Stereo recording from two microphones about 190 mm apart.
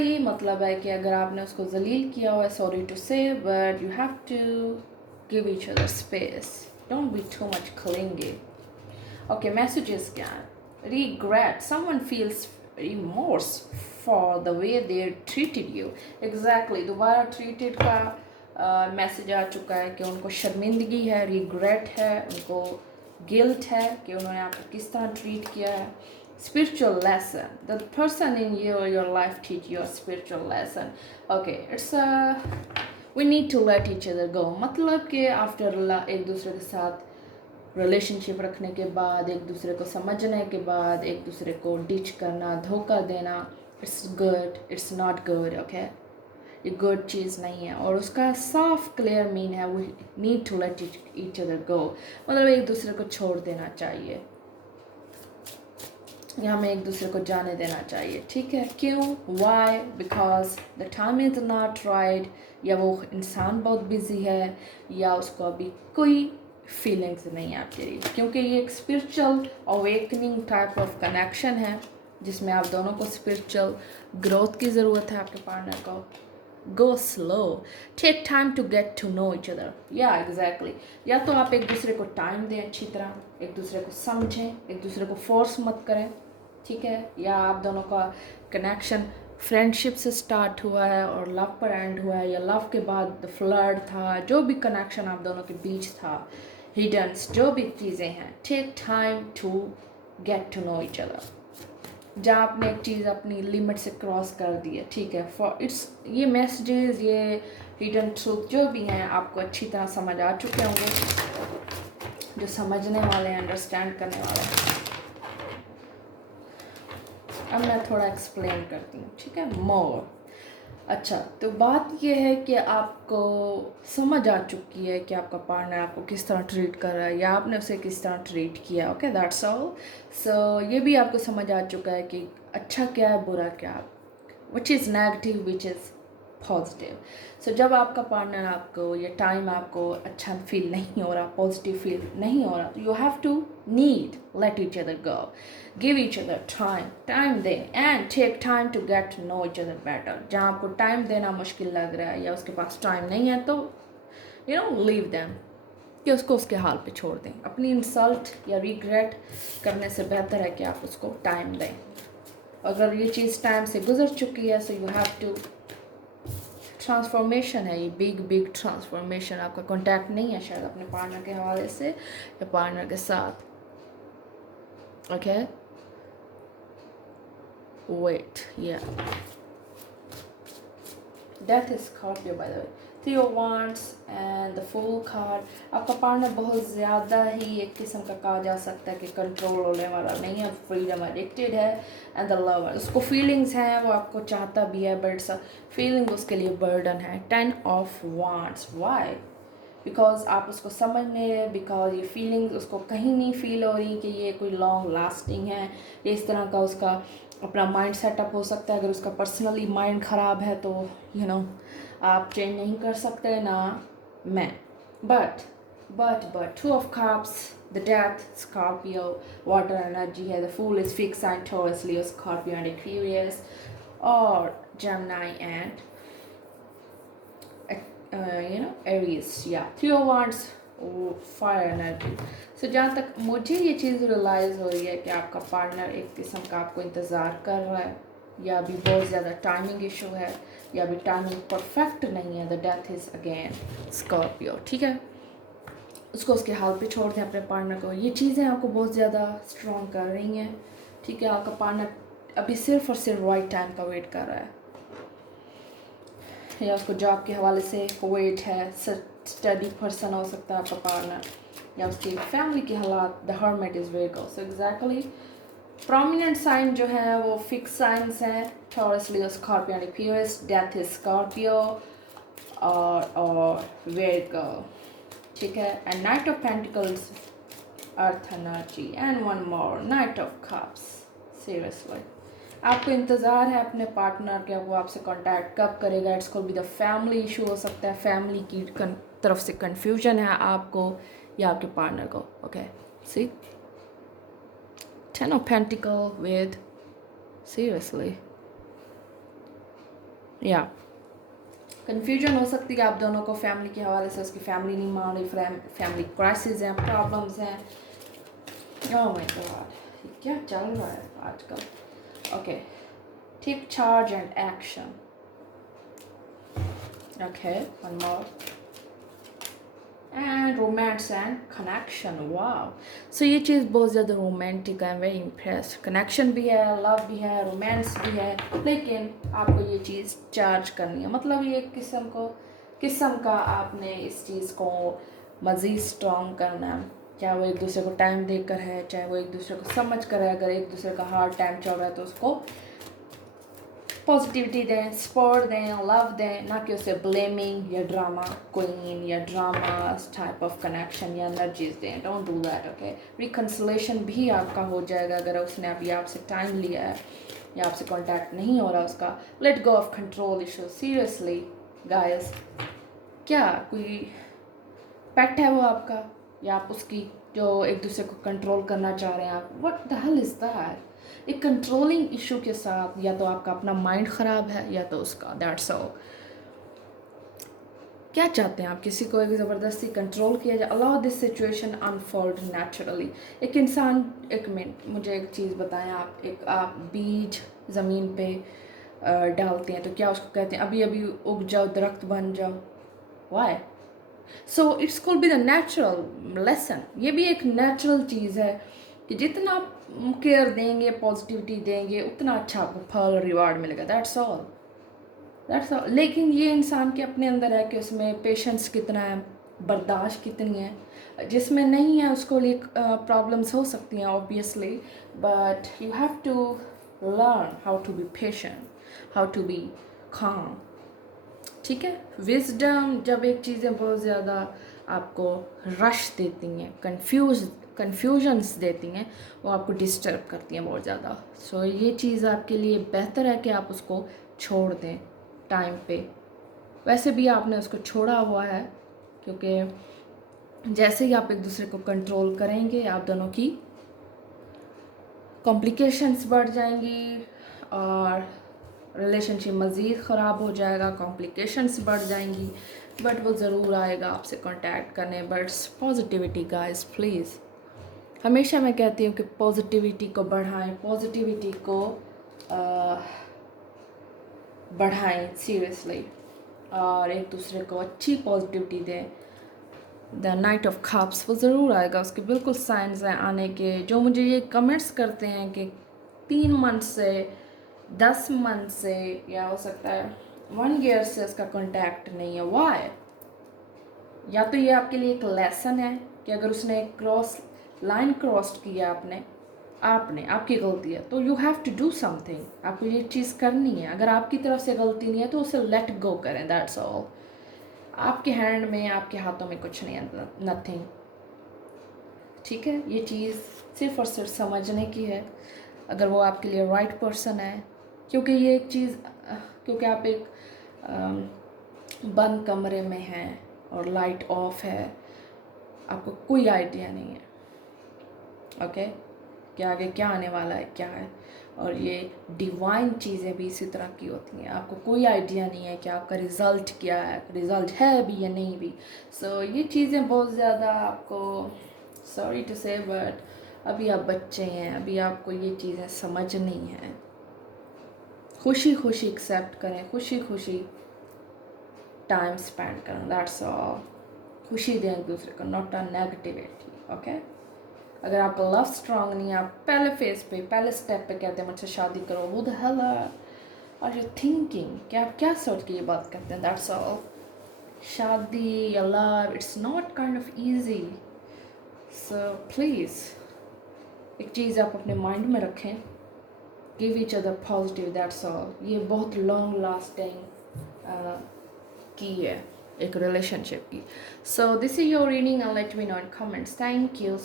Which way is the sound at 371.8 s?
50° right (ahead or behind).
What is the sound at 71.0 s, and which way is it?
A woman's voice, 55° right (ahead or behind).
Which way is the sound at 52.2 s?
55° right (ahead or behind).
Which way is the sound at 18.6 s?
50° right (ahead or behind).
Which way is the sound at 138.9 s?
55° right (ahead or behind).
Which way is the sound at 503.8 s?
50° right (ahead or behind).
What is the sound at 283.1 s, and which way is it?
A woman's voice, 50° right (ahead or behind).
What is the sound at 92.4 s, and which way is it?
A woman's voice, 55° right (ahead or behind).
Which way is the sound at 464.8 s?
50° right (ahead or behind).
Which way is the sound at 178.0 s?
60° right (ahead or behind).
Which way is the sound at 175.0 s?
60° right (ahead or behind).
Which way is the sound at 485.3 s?
55° right (ahead or behind).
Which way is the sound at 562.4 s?
60° right (ahead or behind).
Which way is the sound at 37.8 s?
50° right (ahead or behind).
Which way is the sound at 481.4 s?
55° right (ahead or behind).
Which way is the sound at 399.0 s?
55° right (ahead or behind).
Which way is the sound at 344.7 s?
50° right (ahead or behind).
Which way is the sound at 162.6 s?
50° right (ahead or behind).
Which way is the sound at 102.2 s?
50° right (ahead or behind).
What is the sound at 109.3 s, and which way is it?
Speech, 55° right (ahead or behind).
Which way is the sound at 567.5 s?
55° right (ahead or behind).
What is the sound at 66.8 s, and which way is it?
A woman's voice, 55° right (ahead or behind).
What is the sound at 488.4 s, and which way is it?
A woman's voice, 55° right (ahead or behind).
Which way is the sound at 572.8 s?
60° right (ahead or behind).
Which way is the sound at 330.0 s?
55° right (ahead or behind).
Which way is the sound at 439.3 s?
60° right (ahead or behind).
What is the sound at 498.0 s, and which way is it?
A woman's voice, 55° right (ahead or behind).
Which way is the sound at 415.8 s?
50° right (ahead or behind).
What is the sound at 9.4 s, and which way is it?
Speech, 50° right (ahead or behind).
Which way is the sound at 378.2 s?
60° right (ahead or behind).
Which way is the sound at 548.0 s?
50° right (ahead or behind).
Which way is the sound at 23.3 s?
55° right (ahead or behind).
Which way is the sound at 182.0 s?
45° right (ahead or behind).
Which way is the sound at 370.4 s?
50° right (ahead or behind).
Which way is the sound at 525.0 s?
50° right (ahead or behind).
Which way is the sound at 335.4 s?
55° right (ahead or behind).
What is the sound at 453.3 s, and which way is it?
A woman's voice, 60° right (ahead or behind).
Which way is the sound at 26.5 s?
50° right (ahead or behind).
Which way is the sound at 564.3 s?
55° right (ahead or behind).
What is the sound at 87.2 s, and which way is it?
A woman's voice, 50° right (ahead or behind).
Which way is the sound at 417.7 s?
55° right (ahead or behind).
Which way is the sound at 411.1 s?
50° right (ahead or behind).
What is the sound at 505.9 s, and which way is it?
Speech, 60° right (ahead or behind).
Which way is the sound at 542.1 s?
55° right (ahead or behind).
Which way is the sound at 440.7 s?
60° right (ahead or behind).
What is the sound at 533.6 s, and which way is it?
A woman's voice, 50° right (ahead or behind).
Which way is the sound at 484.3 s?
55° right (ahead or behind).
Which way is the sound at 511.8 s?
50° right (ahead or behind).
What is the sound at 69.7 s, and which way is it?
A woman's voice, 50° right (ahead or behind).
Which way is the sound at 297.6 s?
55° right (ahead or behind).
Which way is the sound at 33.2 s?
55° right (ahead or behind).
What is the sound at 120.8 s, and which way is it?
Speech, 50° right (ahead or behind).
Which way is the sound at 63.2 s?
50° right (ahead or behind).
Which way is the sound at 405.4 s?
50° right (ahead or behind).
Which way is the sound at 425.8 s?
60° right (ahead or behind).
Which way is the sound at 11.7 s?
55° right (ahead or behind).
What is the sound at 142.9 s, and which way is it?
A woman's voice, 45° right (ahead or behind).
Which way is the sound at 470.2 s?
60° right (ahead or behind).